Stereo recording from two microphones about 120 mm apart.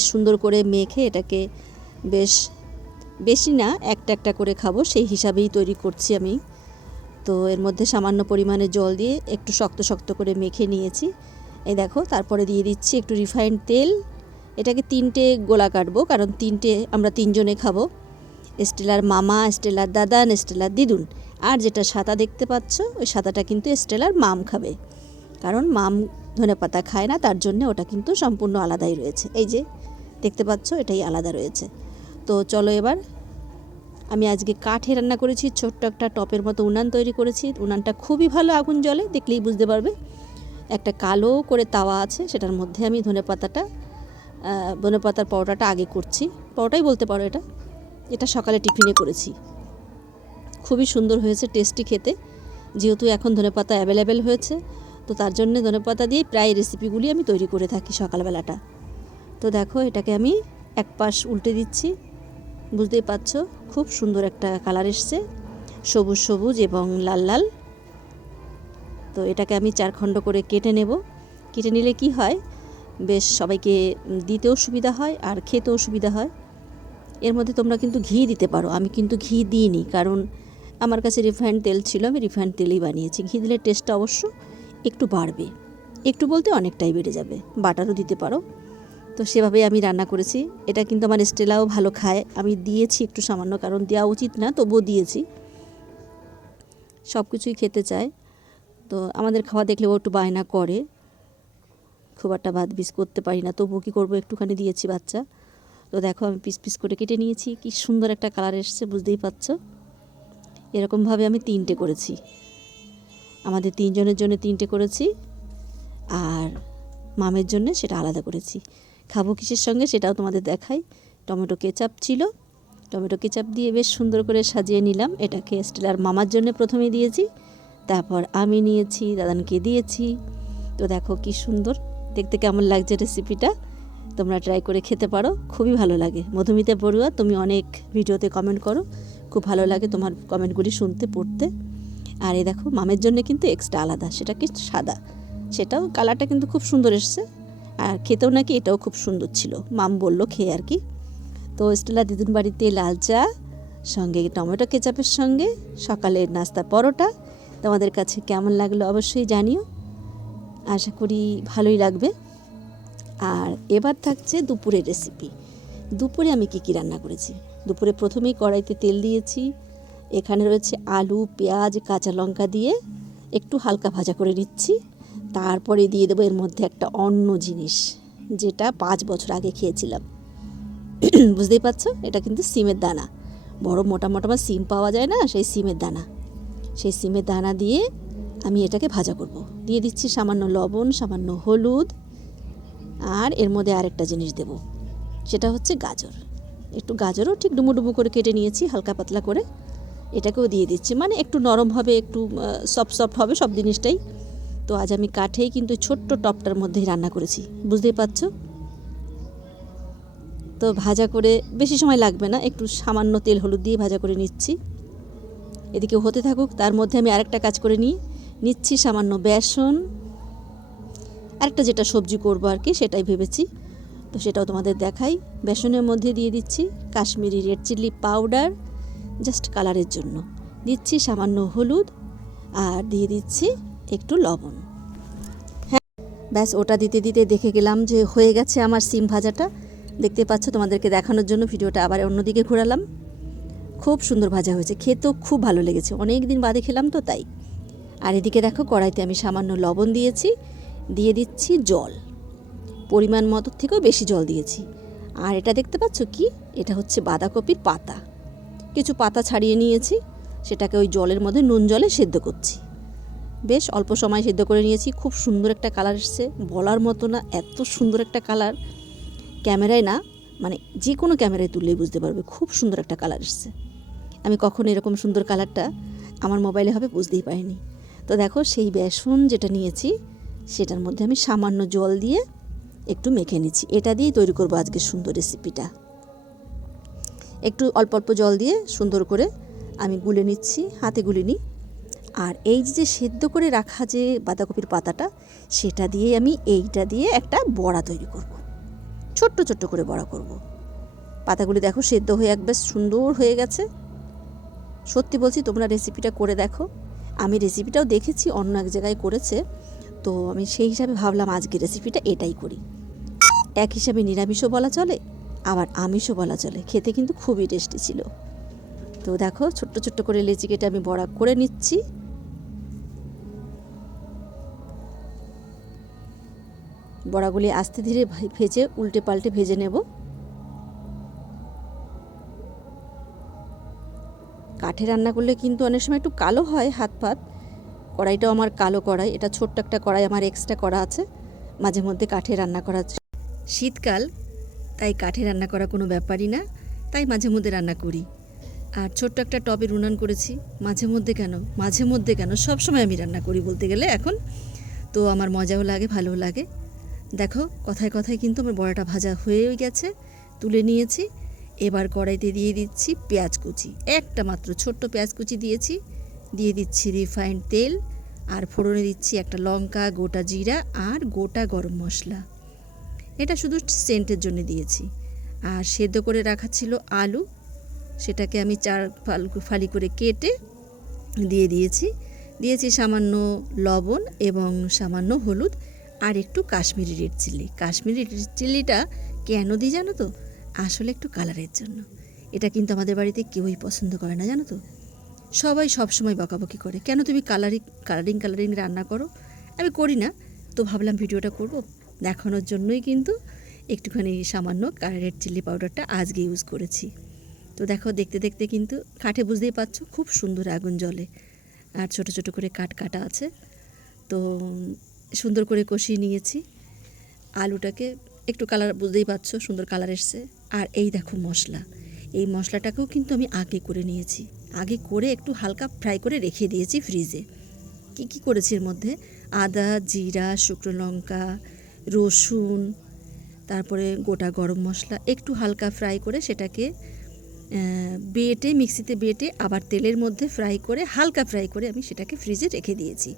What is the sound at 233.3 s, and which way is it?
A woman's voice, 35° right (ahead or behind).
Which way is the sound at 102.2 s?
35° right (ahead or behind).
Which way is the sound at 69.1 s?
30° right (ahead or behind).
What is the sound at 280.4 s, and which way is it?
A woman's voice, 25° right (ahead or behind).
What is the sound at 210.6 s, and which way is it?
Speech, 35° right (ahead or behind).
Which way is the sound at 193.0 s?
35° right (ahead or behind).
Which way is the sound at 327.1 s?
25° right (ahead or behind).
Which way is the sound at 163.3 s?
40° right (ahead or behind).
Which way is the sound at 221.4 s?
35° right (ahead or behind).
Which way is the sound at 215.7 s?
35° right (ahead or behind).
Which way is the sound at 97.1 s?
25° right (ahead or behind).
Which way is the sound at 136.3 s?
30° right (ahead or behind).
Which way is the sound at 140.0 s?
35° right (ahead or behind).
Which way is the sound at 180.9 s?
20° right (ahead or behind).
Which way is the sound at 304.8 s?
25° right (ahead or behind).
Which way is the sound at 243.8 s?
20° right (ahead or behind).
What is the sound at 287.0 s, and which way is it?
A woman's voice, 25° right (ahead or behind).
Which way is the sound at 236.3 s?
25° right (ahead or behind).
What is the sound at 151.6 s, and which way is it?
A woman's voice, 30° right (ahead or behind).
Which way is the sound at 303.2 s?
25° right (ahead or behind).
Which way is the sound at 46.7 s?
30° right (ahead or behind).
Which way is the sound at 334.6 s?
30° right (ahead or behind).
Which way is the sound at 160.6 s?
35° right (ahead or behind).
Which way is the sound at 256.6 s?
25° right (ahead or behind).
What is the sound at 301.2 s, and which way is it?
A woman's voice, 30° right (ahead or behind).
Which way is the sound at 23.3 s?
35° right (ahead or behind).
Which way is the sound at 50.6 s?
25° right (ahead or behind).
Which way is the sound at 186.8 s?
35° right (ahead or behind).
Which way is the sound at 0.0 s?
30° right (ahead or behind).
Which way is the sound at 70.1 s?
30° right (ahead or behind).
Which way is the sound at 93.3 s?
30° right (ahead or behind).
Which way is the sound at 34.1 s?
30° right (ahead or behind).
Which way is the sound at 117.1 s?
35° right (ahead or behind).